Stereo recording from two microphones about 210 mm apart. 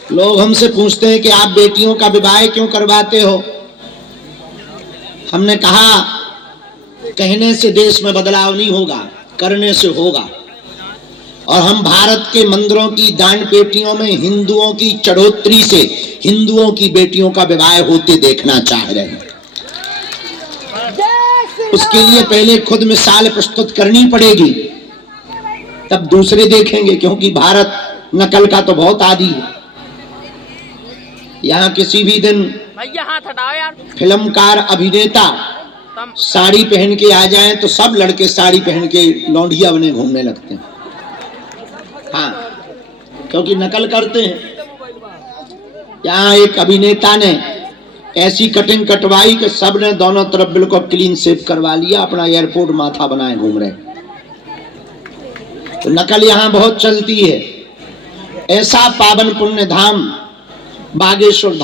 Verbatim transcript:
लोग हमसे पूछते हैं कि आप बेटियों का विवाह क्यों करवाते हो। हमने कहा कहने से देश में बदलाव नहीं होगा, करने से होगा। और हम भारत के मंदिरों की दान पेटियों में हिंदुओं की चढ़ोतरी से हिंदुओं की बेटियों का विवाह होते देखना चाह रहे हैं। उसके लिए पहले खुद मिसाल प्रस्तुत करनी पड़ेगी, तब दूसरे देखेंगे, क्योंकि भारत नकल का तो बहुत आदी है। यहाँ किसी भी दिन फिल्मकार अभिनेता साड़ी पहन के आ जाएं तो सब लड़के साड़ी पहन के लौंडिया बने घूमने लगते हैं। हाँ, क्योंकि नकल करते हैं। यहाँ एक अभिनेता ने ऐसी कटिंग कटवाई कि सब ने दोनों तरफ बिल्कुल क्लीन शेव करवा लिया, अपना एयरपोर्ट माथा बनाए घूम रहे। तो नकल यहाँ बहुत चलती है। ऐसा पावन पुण्य धाम बागेश्वर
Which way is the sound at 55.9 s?
25° left (ahead or behind).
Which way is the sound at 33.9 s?
25° left (ahead or behind).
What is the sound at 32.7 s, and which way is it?
A man's voice, 5° left (ahead or behind).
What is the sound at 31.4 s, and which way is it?
Speech, 25° left (ahead or behind).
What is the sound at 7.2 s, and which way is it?
A man's voice, 25° left (ahead or behind).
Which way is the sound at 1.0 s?
30° left (ahead or behind).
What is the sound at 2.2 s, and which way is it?
A man's voice, 30° left (ahead or behind).